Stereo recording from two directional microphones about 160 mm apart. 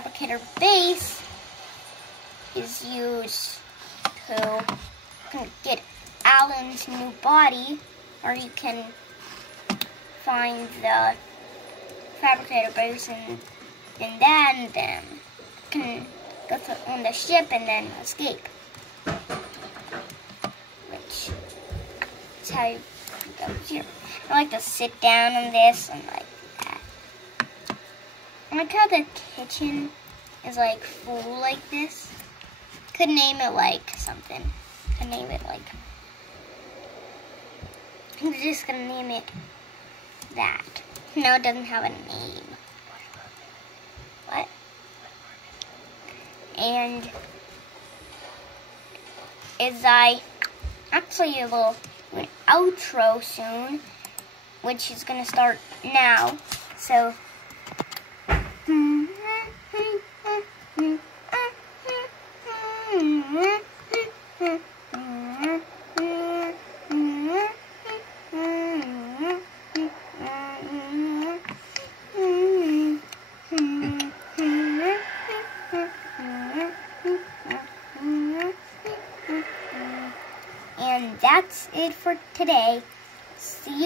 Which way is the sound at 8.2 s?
70° left (ahead or behind).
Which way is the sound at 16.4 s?
85° left.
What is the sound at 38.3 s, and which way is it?
A woman's voice, 70° left (ahead or behind).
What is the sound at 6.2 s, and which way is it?
A woman's voice, 75° left (ahead or behind).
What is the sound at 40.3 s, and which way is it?
Speech, 65° left (ahead or behind).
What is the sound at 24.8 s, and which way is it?
A woman's voice, 70° left (ahead or behind).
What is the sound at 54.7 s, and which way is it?
A woman's voice, 75° left (ahead or behind).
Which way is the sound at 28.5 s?
70° left (ahead or behind).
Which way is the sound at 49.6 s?
75° left (ahead or behind).